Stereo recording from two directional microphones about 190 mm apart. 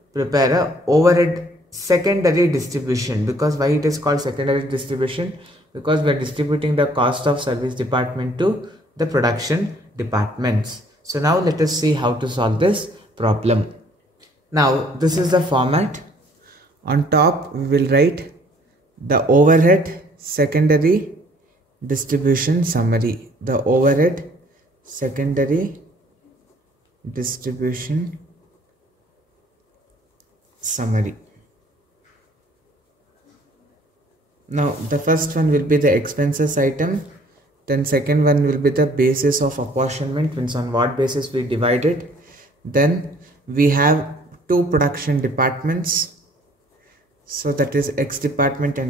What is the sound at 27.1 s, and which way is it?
Speech, 45° right (ahead or behind).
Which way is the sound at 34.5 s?
40° right (ahead or behind).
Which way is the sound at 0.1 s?
20° right (ahead or behind).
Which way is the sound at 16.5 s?
55° right (ahead or behind).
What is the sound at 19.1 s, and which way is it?
Speech, 45° right (ahead or behind).